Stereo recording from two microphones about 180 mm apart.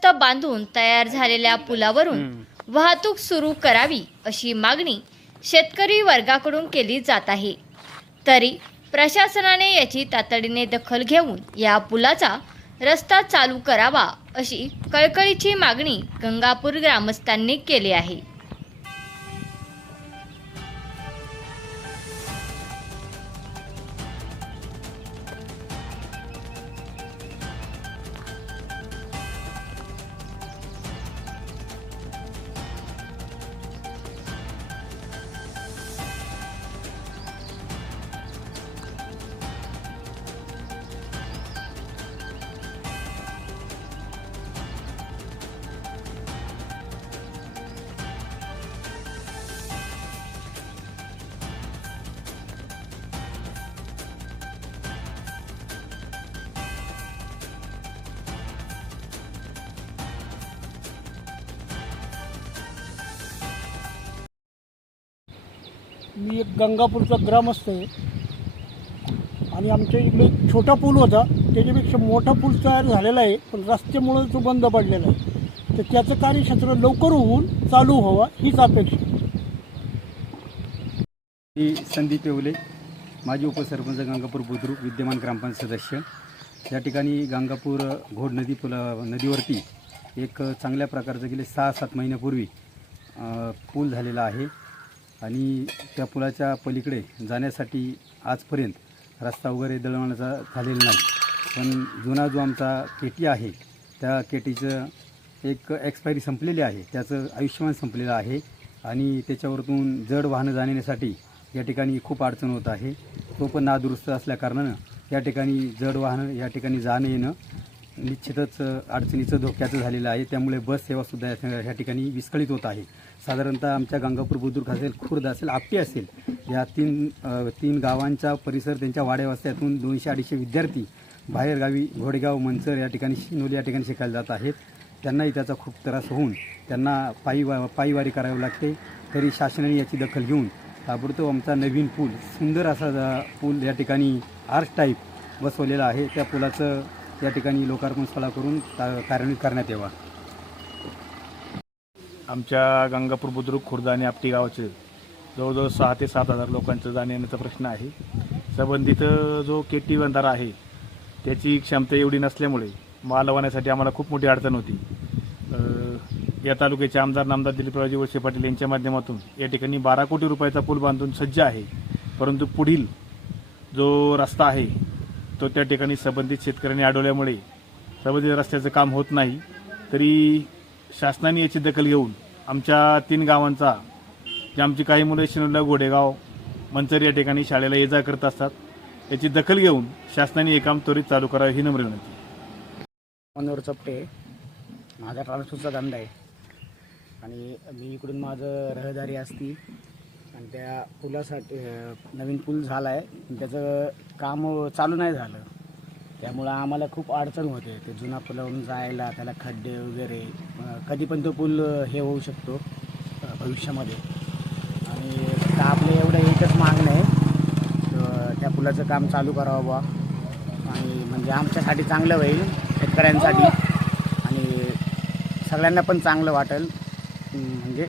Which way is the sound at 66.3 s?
30° left (ahead or behind).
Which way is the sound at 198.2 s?
30° left (ahead or behind).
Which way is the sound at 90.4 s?
10° left (ahead or behind).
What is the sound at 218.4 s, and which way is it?
Speech, 15° left (ahead or behind).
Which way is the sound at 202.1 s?
25° left (ahead or behind).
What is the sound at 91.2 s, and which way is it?
Speech, 15° left (ahead or behind).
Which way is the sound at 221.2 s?
20° left (ahead or behind).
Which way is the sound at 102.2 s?
15° left (ahead or behind).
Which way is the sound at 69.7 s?
30° left (ahead or behind).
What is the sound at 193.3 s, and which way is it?
Speech, 20° left (ahead or behind).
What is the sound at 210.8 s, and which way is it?
Speech, 25° left (ahead or behind).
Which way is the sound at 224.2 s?
20° left (ahead or behind).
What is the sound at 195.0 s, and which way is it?
Speech, 20° left (ahead or behind).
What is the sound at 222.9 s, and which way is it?
Vehicle, 20° left (ahead or behind).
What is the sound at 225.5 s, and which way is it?
Speech, 20° left (ahead or behind).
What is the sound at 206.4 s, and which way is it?
Speech, 30° left (ahead or behind).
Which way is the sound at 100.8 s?
65° left (ahead or behind).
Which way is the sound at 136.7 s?
15° left (ahead or behind).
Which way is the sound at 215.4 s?
30° left (ahead or behind).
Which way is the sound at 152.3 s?
20° left (ahead or behind).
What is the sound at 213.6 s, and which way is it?
Speech, 25° left (ahead or behind).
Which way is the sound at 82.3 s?
10° left (ahead or behind).